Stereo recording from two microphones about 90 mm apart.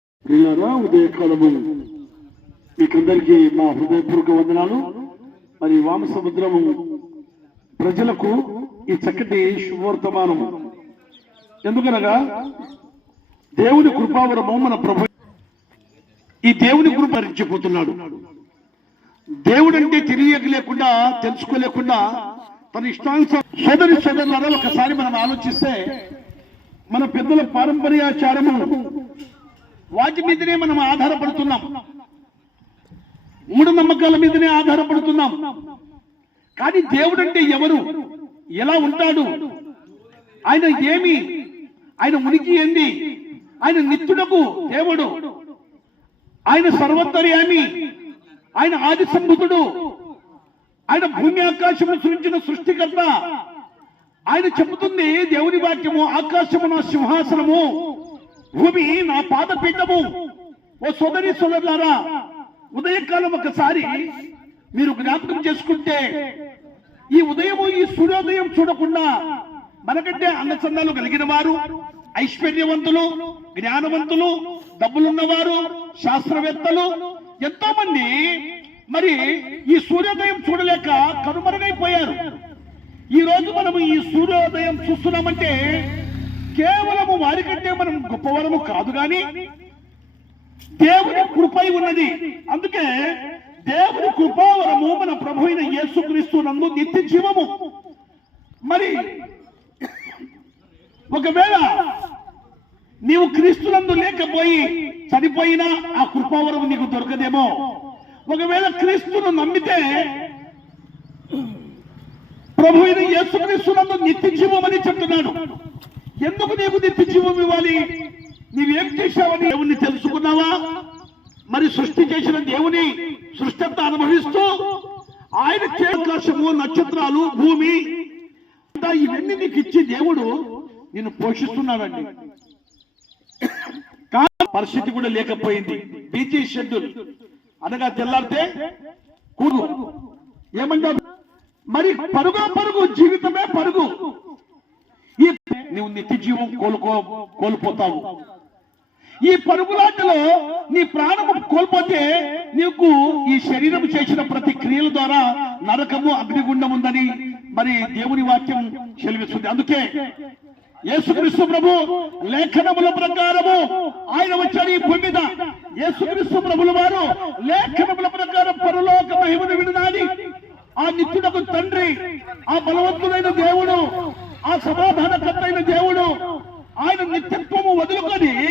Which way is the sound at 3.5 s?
10° right (ahead or behind).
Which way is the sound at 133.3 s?
15° right (ahead or behind).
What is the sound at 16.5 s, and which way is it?
A man's voice, 10° right (ahead or behind).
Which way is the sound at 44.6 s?
20° right (ahead or behind).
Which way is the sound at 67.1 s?
15° right (ahead or behind).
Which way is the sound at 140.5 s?
35° right (ahead or behind).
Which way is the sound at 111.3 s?
35° right (ahead or behind).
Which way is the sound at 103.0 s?
5° right (ahead or behind).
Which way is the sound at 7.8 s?
25° right (ahead or behind).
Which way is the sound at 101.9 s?
25° right (ahead or behind).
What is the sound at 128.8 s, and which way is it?
A man's voice, 10° left (ahead or behind).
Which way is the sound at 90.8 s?
Centre (ahead or behind).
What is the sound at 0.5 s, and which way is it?
A man's voice, 20° right (ahead or behind).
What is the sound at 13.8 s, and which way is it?
A man's voice, 20° right (ahead or behind).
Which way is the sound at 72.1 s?
Centre (ahead or behind).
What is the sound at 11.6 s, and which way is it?
A man's voice, 25° right (ahead or behind).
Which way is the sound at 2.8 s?
20° right (ahead or behind).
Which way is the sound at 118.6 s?
15° right (ahead or behind).